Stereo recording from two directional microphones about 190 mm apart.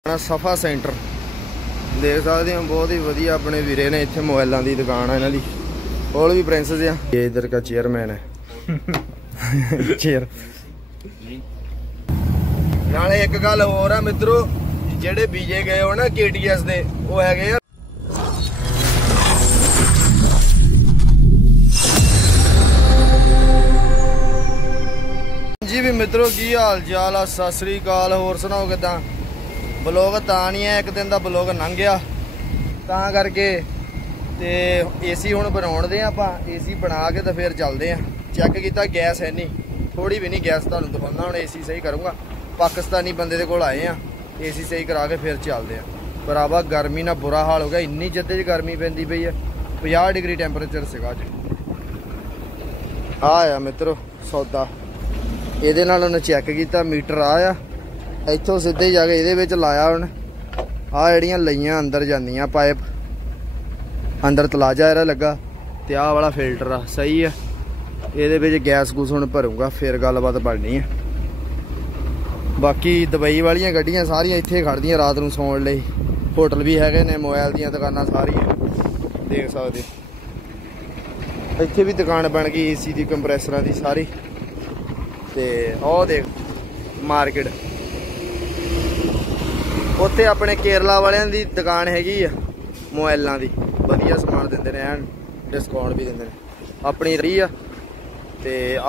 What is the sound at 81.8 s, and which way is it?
Speech, 5° right (ahead or behind).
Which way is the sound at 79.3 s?
5° right (ahead or behind).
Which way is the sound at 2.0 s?
10° left (ahead or behind).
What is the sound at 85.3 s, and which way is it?
Speech, 20° right (ahead or behind).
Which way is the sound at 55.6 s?
25° right (ahead or behind).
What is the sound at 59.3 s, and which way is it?
Speech, 20° right (ahead or behind).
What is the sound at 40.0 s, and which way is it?
Speech, centre (ahead or behind).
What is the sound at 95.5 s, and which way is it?
Speech, 25° right (ahead or behind).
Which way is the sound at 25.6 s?
Centre (ahead or behind).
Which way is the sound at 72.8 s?
10° right (ahead or behind).